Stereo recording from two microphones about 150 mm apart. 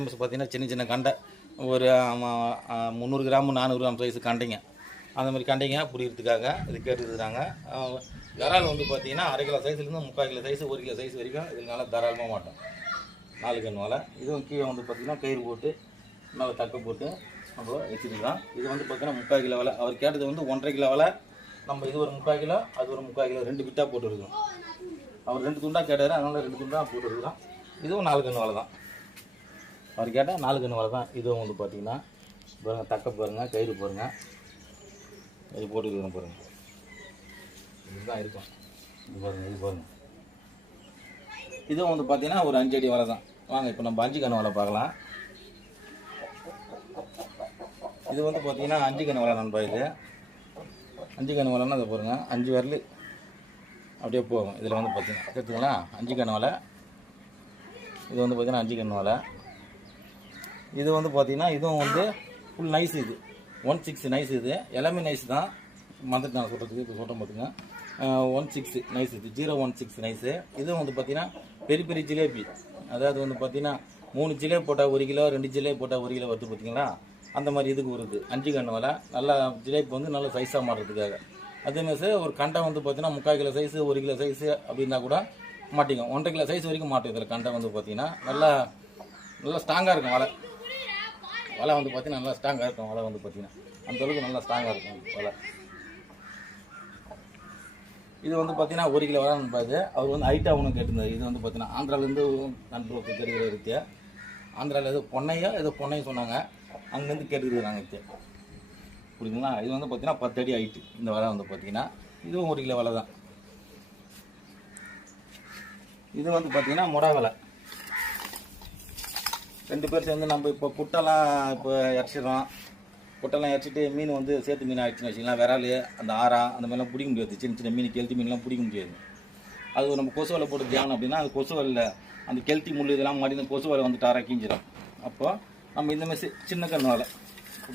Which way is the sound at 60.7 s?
20° right (ahead or behind).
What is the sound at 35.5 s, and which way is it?
A man's voice, 5° left (ahead or behind).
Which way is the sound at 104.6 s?
25° right (ahead or behind).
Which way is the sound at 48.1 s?
20° right (ahead or behind).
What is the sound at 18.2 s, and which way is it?
A man's voice, 10° left (ahead or behind).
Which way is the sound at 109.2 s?
5° right (ahead or behind).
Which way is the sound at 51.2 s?
25° right (ahead or behind).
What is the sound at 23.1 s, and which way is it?
A man's voice, 5° right (ahead or behind).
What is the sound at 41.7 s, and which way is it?
A man's voice, 35° left (ahead or behind).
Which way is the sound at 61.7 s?
Centre (ahead or behind).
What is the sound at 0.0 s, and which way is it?
A man's voice, centre (ahead or behind).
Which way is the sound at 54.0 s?
10° right (ahead or behind).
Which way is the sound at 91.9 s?
5° right (ahead or behind).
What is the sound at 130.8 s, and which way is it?
Speech, 15° left (ahead or behind).